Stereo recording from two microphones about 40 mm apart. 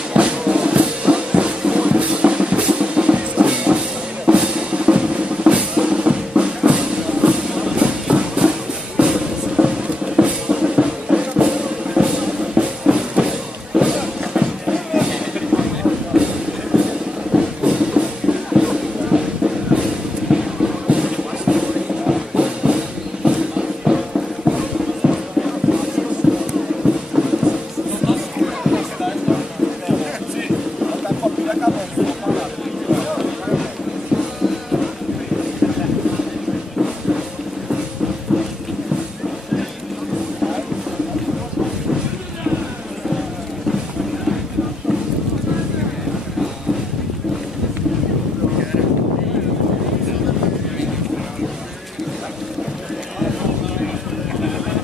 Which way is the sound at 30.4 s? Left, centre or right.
Centre.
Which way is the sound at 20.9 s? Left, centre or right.
Right.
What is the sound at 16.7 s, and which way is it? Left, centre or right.
Train, right.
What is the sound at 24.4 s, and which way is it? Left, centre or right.
Music, right.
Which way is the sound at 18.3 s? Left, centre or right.
Right.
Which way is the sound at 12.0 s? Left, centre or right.
Right.